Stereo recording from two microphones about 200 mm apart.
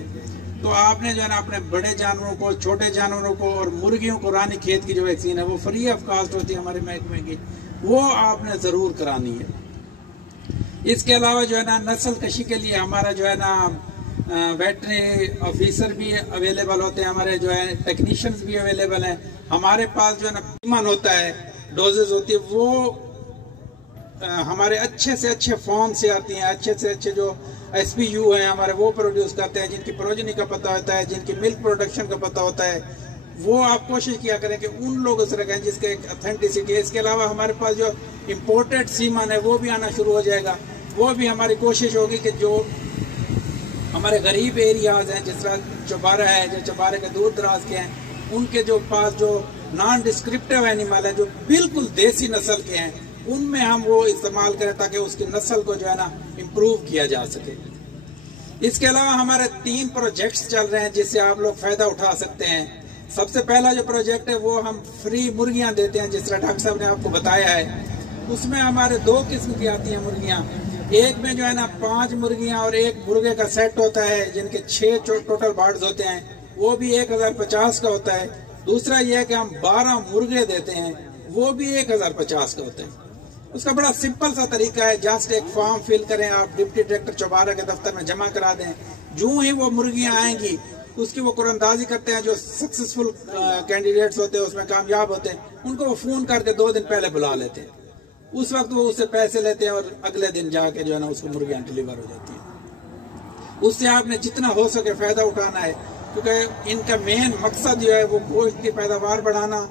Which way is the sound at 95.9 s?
45° left (ahead or behind).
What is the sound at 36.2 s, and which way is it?
A man's voice, 45° left (ahead or behind).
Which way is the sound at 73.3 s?
45° left (ahead or behind).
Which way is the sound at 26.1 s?
45° right (ahead or behind).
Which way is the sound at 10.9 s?
50° left (ahead or behind).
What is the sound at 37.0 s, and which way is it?
Speech, 45° right (ahead or behind).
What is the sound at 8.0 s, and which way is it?
A man's voice, 50° left (ahead or behind).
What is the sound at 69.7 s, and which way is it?
Speech, 45° left (ahead or behind).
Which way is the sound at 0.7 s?
50° left (ahead or behind).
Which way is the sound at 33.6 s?
45° left (ahead or behind).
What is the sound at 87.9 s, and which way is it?
A man's voice, 45° left (ahead or behind).